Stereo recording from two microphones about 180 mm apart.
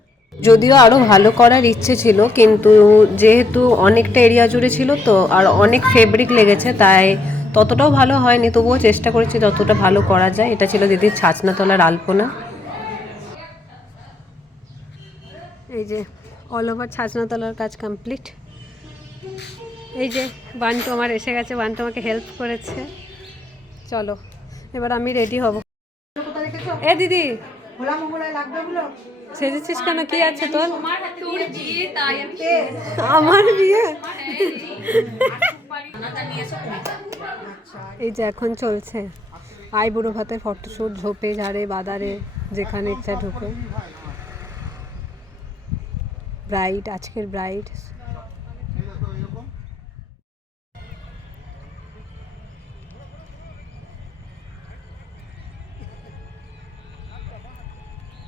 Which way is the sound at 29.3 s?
15° right (ahead or behind).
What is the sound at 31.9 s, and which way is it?
A woman's voice, 20° right (ahead or behind).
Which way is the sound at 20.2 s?
5° right (ahead or behind).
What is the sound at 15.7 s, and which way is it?
A woman's voice, 15° left (ahead or behind).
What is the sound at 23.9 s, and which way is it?
A woman's voice, 20° left (ahead or behind).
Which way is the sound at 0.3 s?
15° left (ahead or behind).